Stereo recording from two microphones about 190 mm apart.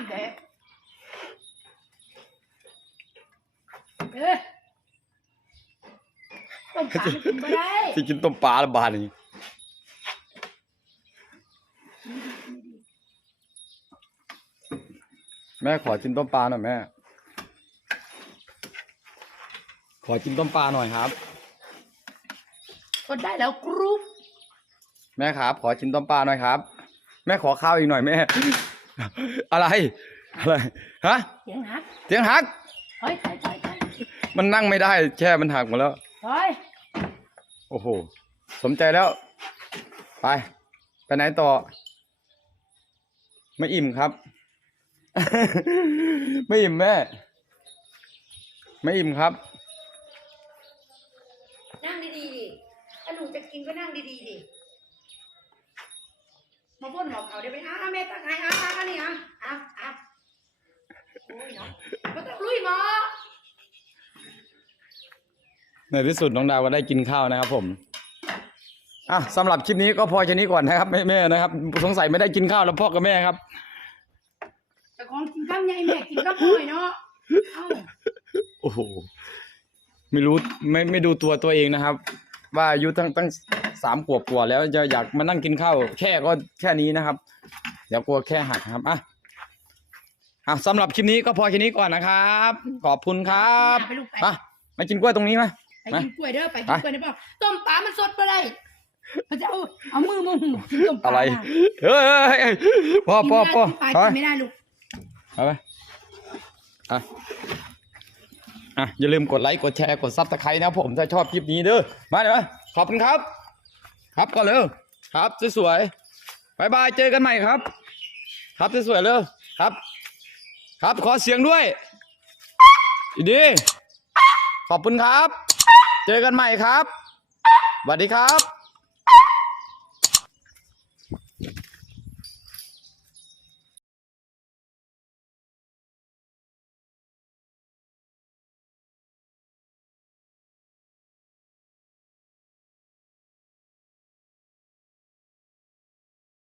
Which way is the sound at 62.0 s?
Centre (ahead or behind).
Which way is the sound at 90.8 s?
50° left (ahead or behind).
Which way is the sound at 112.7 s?
40° left (ahead or behind).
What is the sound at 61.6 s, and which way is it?
Speech, 10° left (ahead or behind).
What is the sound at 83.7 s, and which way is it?
Speech, 20° left (ahead or behind).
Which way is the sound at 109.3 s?
30° left (ahead or behind).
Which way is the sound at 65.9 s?
30° left (ahead or behind).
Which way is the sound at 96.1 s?
55° left (ahead or behind).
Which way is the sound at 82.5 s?
10° left (ahead or behind).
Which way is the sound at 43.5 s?
20° left (ahead or behind).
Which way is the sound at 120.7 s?
30° left (ahead or behind).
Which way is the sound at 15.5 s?
5° left (ahead or behind).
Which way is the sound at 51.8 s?
25° right (ahead or behind).